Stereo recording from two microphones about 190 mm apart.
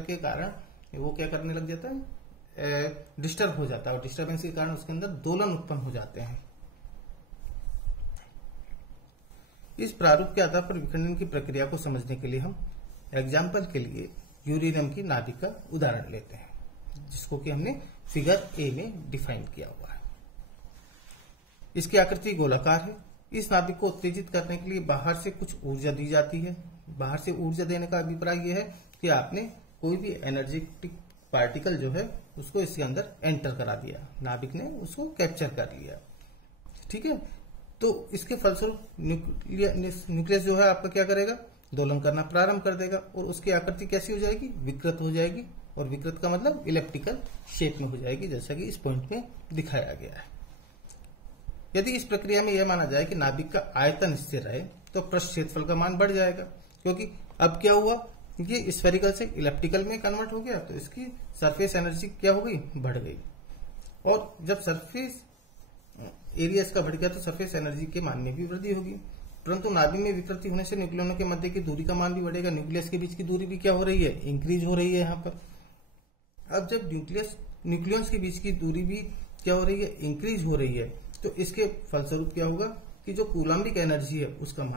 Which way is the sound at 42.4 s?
60° left (ahead or behind).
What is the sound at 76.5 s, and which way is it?
Speech, 60° left (ahead or behind).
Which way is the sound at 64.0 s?
60° left (ahead or behind).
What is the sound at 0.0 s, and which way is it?
Speech, 55° left (ahead or behind).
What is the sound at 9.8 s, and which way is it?
Speech, 60° left (ahead or behind).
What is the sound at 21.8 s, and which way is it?
Speech, 60° left (ahead or behind).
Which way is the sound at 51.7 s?
60° left (ahead or behind).